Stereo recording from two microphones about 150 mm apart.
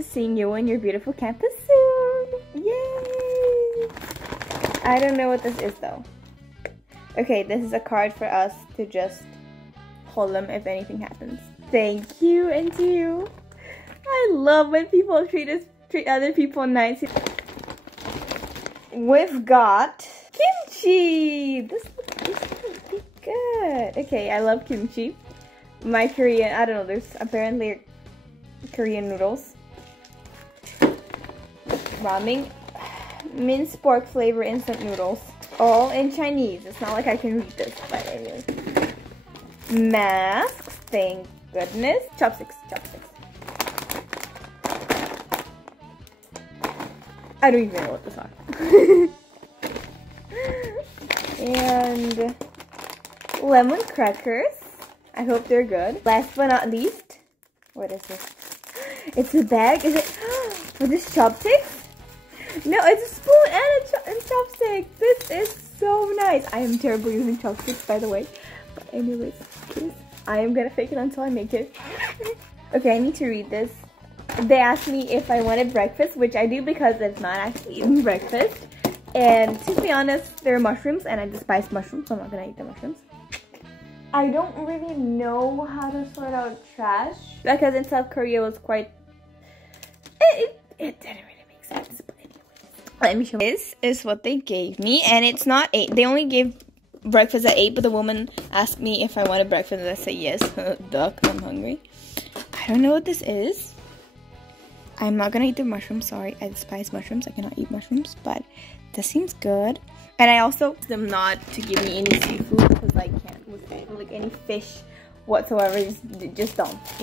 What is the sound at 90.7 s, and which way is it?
Speech, 5° right (ahead or behind).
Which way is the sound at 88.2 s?
5° right (ahead or behind).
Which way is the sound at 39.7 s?
Centre (ahead or behind).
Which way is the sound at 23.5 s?
Centre (ahead or behind).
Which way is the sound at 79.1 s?
Centre (ahead or behind).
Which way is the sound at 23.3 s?
Centre (ahead or behind).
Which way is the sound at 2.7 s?
Centre (ahead or behind).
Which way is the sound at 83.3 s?
10° left (ahead or behind).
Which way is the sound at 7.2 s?
Centre (ahead or behind).